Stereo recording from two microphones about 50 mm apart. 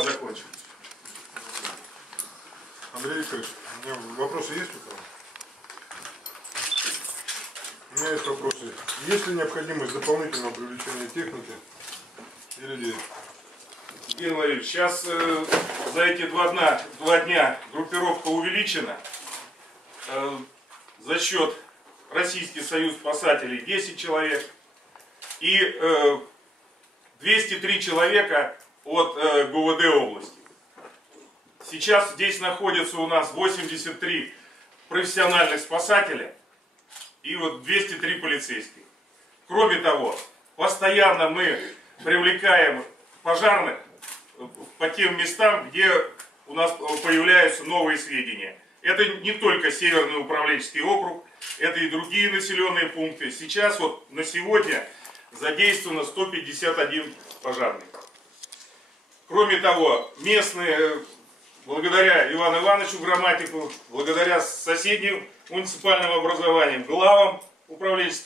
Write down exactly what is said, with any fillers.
закончились. Андрей Викторович, у меня вопросы есть у кого? У меня есть вопросы. Есть ли необходимость дополнительного привлечения техники и людей? Евгений Владимирович, сейчас э, за эти два дня, два дня группировка увеличена. Э, за счет Российский союз спасателей десять человек. И э, двести три человека от э, ГУВД области. Сейчас здесь находится у нас восемьдесят три профессиональных спасателя и вот двести три полицейских. Кроме того, постоянно мы привлекаем пожарных по тем местам, где у нас появляются новые сведения. Это не только Северный управленческий округ, это и другие населенные пункты. Сейчас вот на сегодня задействовано сто пятьдесят один пожарных. Кроме того, местные, благодаря Ивану Ивановичу Грамматику, благодаря соседним муниципальным образованиям, главам управленческого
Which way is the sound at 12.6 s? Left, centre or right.
Centre.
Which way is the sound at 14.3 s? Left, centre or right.
Centre.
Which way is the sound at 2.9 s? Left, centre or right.
Centre.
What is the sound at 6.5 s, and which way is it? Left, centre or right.
Vehicle, centre.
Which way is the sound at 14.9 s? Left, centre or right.
Centre.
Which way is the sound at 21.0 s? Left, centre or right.
Centre.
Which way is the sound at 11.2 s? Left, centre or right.
Centre.